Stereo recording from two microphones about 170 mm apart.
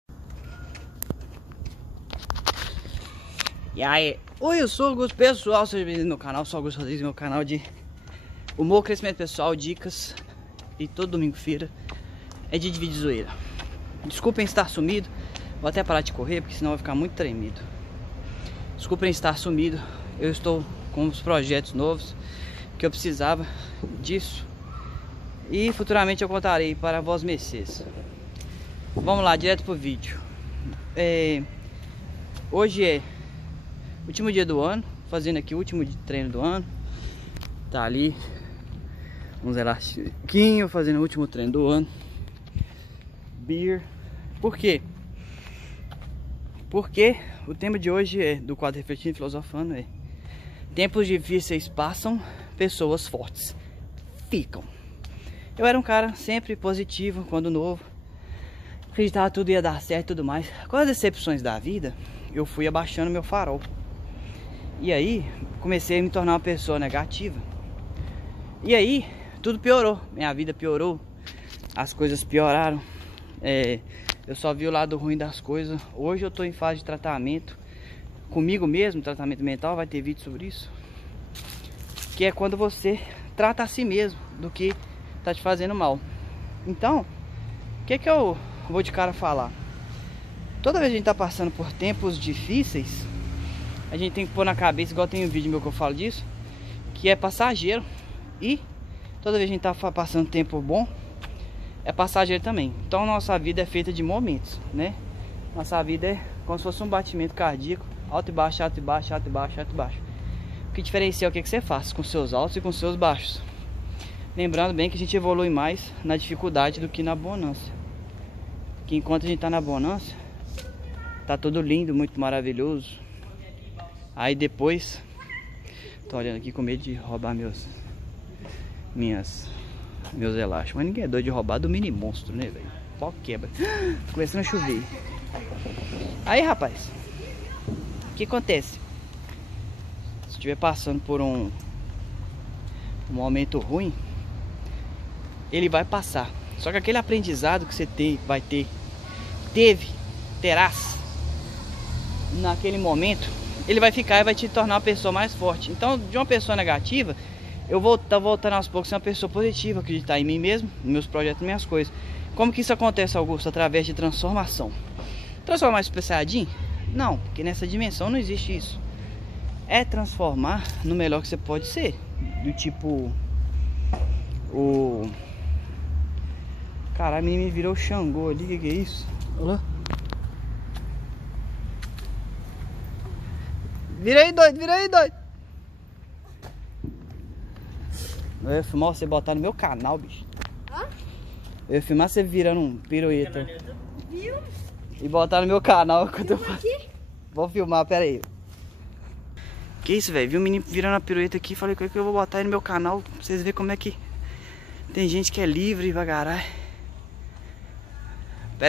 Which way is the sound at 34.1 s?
5° left (ahead or behind).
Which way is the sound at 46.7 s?
5° left (ahead or behind).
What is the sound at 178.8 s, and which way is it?
Speech, 25° left (ahead or behind).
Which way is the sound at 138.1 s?
5° left (ahead or behind).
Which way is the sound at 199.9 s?
5° right (ahead or behind).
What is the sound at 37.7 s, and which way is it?
Speech, 20° left (ahead or behind).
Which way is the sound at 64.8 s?
Centre (ahead or behind).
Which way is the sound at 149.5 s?
Centre (ahead or behind).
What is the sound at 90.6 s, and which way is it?
Speech, centre (ahead or behind).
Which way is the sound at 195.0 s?
5° right (ahead or behind).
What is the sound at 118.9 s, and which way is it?
Speech, 5° left (ahead or behind).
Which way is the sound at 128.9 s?
10° left (ahead or behind).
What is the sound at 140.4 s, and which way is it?
Speech, centre (ahead or behind).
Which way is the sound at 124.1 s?
5° left (ahead or behind).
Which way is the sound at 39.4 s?
15° left (ahead or behind).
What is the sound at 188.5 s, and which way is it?
Speech, 25° left (ahead or behind).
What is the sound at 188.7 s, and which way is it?
Speech, 40° left (ahead or behind).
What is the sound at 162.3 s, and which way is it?
Speech, centre (ahead or behind).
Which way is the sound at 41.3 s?
40° left (ahead or behind).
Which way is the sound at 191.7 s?
65° left (ahead or behind).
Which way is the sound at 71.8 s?
20° right (ahead or behind).